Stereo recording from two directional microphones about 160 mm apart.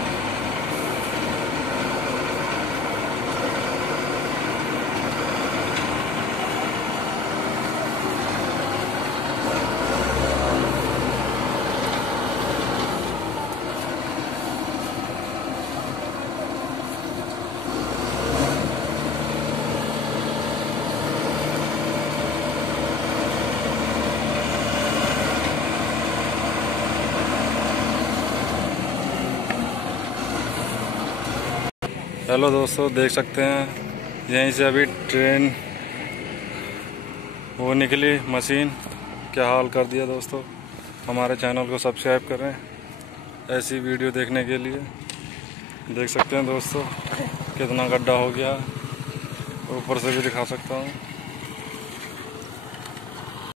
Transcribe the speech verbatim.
Hello दोस्तों, देख सकते हैं यहीं से अभी ट्रेन वो निकली मशीन, क्या हाल कर दिया दोस्तों। हमारे चैनल को सब्सक्राइब करें ऐसी वीडियो देखने के लिए। देख सकते हैं दोस्तों कितना गड्ढा हो गया, ऊपर से भी दिखा सकता हूँ।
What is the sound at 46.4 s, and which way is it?
Speech, 30° left (ahead or behind).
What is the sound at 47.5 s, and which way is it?
Speech, 10° left (ahead or behind).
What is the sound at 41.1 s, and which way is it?
Speech, 5° right (ahead or behind).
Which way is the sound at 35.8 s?
70° right (ahead or behind).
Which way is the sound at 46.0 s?
10° left (ahead or behind).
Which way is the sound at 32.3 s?
Centre (ahead or behind).